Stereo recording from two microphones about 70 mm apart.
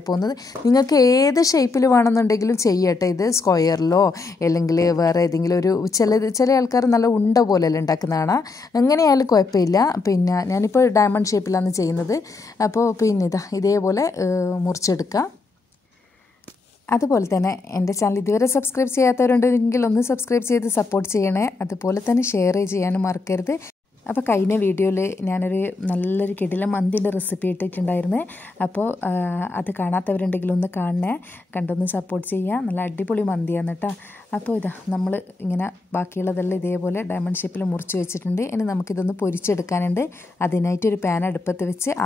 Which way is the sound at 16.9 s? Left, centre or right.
Left.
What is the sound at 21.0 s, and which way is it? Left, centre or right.
A woman's voice, left.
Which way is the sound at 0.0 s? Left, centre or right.
Left.